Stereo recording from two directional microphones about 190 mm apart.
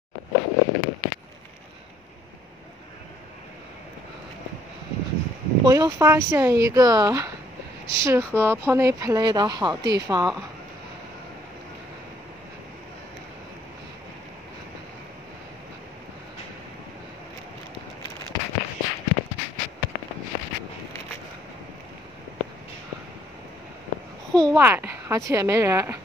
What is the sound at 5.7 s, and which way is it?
Speech, 20° right (ahead or behind).